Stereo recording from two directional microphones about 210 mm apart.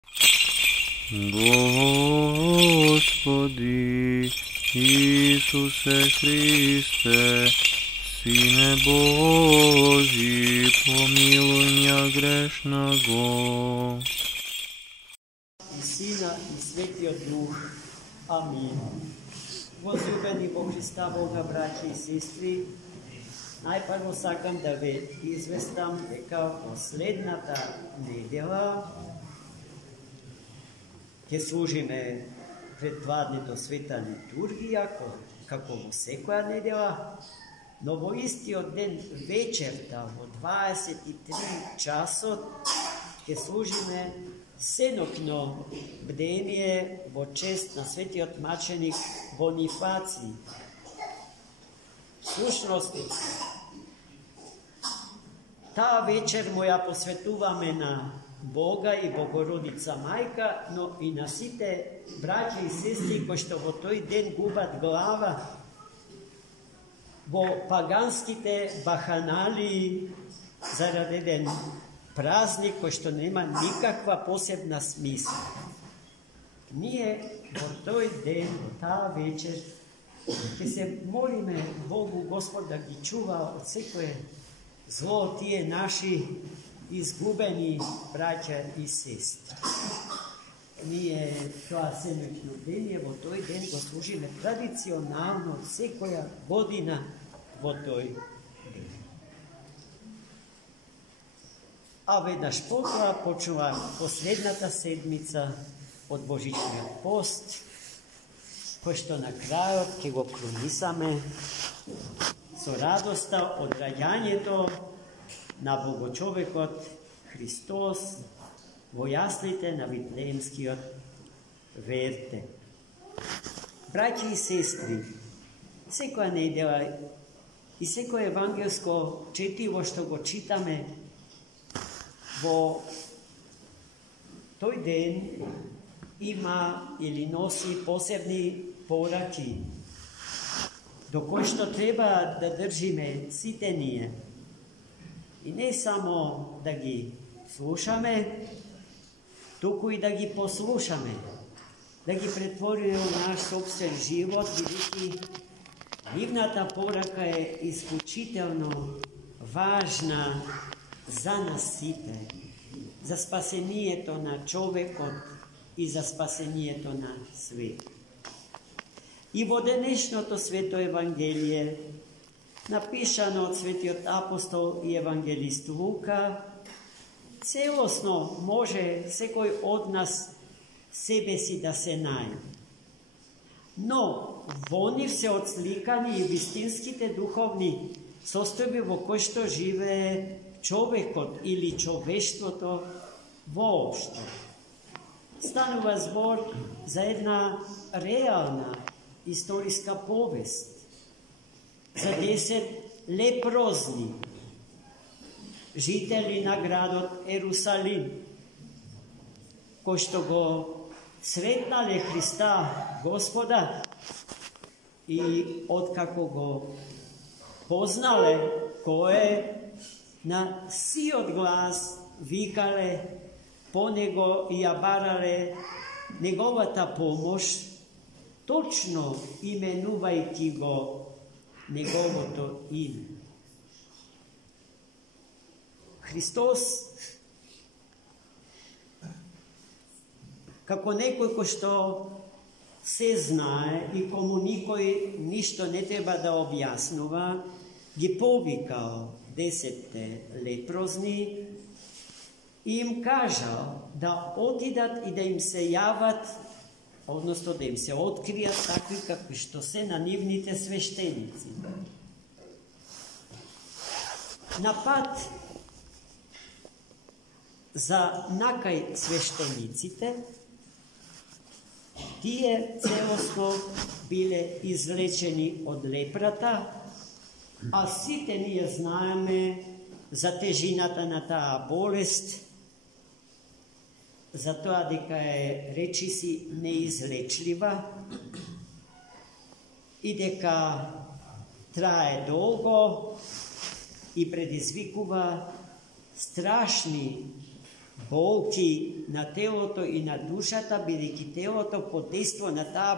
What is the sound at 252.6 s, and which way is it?
A man's voice, 55° left (ahead or behind).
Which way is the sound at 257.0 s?
55° left (ahead or behind).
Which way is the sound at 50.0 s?
Centre (ahead or behind).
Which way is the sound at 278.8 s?
60° left (ahead or behind).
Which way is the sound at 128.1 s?
50° left (ahead or behind).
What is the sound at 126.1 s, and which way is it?
A woman's voice, 55° left (ahead or behind).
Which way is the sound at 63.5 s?
60° left (ahead or behind).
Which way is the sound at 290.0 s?
60° left (ahead or behind).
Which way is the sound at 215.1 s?
55° left (ahead or behind).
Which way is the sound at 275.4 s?
55° left (ahead or behind).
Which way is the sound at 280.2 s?
55° left (ahead or behind).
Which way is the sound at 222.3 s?
55° left (ahead or behind).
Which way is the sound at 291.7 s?
55° left (ahead or behind).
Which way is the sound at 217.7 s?
60° left (ahead or behind).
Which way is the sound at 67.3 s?
55° left (ahead or behind).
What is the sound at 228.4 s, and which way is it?
A man's voice, 55° left (ahead or behind).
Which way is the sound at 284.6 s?
60° left (ahead or behind).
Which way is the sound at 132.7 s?
Centre (ahead or behind).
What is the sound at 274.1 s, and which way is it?
Speech, 55° left (ahead or behind).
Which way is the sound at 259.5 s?
50° left (ahead or behind).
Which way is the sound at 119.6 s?
60° left (ahead or behind).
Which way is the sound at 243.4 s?
55° left (ahead or behind).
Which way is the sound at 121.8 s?
65° left (ahead or behind).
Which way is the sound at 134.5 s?
45° left (ahead or behind).